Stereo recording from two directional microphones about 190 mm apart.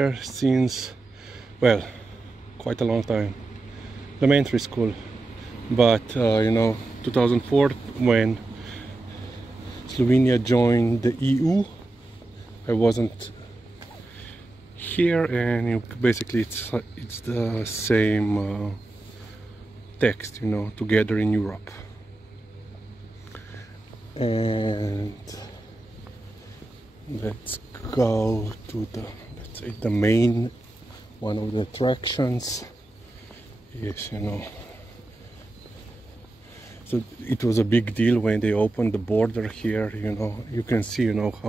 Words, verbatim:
since, well, quite a long time, elementary school, but uh, you know, two thousand four, when Slovenia joined the E U, I wasn't here, and you know, basically it's it's the same uh, text, you know, together in Europe. And let's go to the, let's say, the main one of the attractions is, you know, so it was a big deal when they opened the border here. You know, you can see, you know, how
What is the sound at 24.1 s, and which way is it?
Speech, 30° left (ahead or behind).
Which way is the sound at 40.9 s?
Centre (ahead or behind).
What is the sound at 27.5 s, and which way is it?
Speech, 15° left (ahead or behind).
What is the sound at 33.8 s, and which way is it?
Speech, 15° left (ahead or behind).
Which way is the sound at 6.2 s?
20° left (ahead or behind).